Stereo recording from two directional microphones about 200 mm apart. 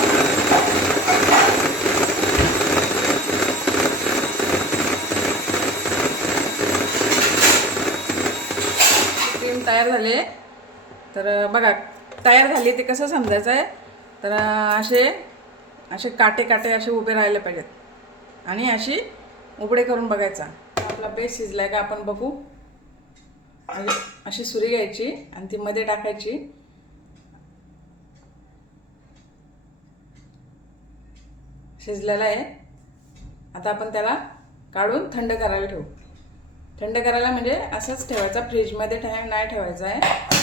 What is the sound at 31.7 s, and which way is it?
A woman's voice, 25° left (ahead or behind).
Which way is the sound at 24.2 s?
25° left (ahead or behind).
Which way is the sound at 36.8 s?
25° left (ahead or behind).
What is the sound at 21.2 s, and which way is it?
A woman's voice, 25° left (ahead or behind).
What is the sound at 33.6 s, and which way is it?
A woman's voice, 25° left (ahead or behind).